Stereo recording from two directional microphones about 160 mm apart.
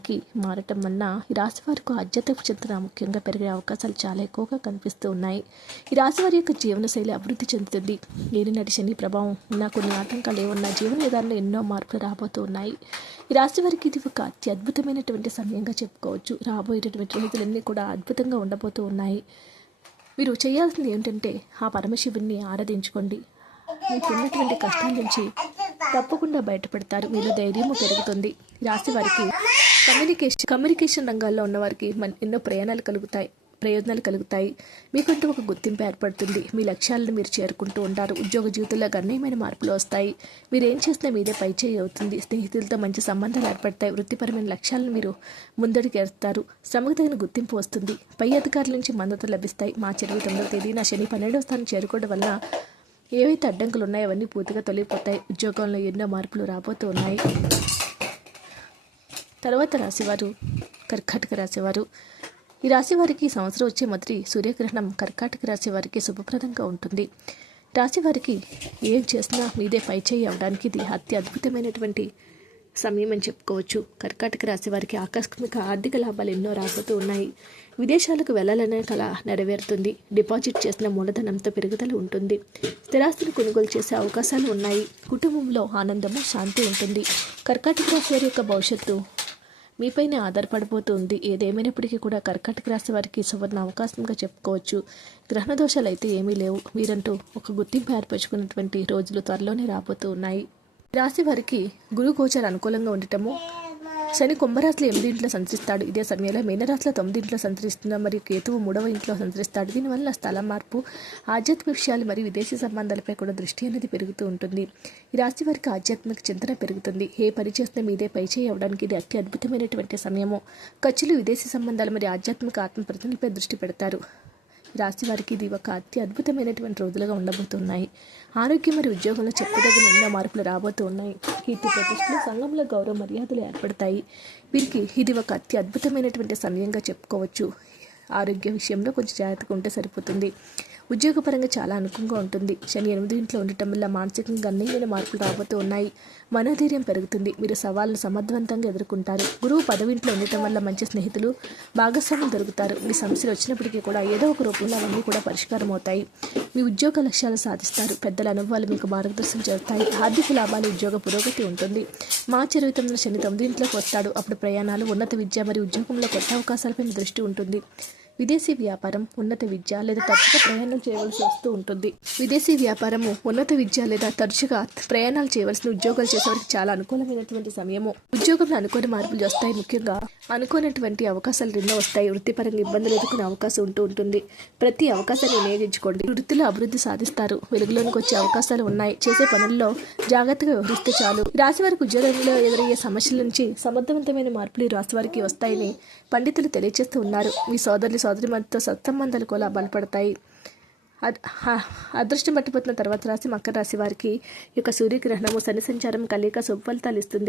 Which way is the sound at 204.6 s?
10° right (ahead or behind).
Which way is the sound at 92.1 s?
30° right (ahead or behind).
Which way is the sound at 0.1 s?
30° right (ahead or behind).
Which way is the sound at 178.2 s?
25° right (ahead or behind).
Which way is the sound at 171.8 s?
25° right (ahead or behind).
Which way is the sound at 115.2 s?
20° right (ahead or behind).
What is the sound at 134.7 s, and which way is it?
Speech, 20° right (ahead or behind).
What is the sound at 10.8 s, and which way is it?
Speech, 30° right (ahead or behind).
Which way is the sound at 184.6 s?
15° right (ahead or behind).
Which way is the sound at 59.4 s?
35° right (ahead or behind).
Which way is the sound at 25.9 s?
20° right (ahead or behind).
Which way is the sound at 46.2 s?
35° right (ahead or behind).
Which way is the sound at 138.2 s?
25° right (ahead or behind).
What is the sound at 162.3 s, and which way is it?
Speech, 30° right (ahead or behind).